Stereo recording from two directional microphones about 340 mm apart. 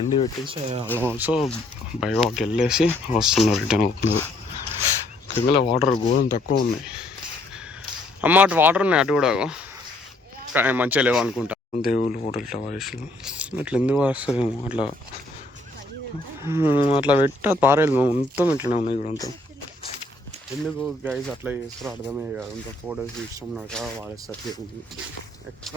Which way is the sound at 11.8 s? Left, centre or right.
Centre.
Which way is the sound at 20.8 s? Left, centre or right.
Centre.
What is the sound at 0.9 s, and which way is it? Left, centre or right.
Speech, centre.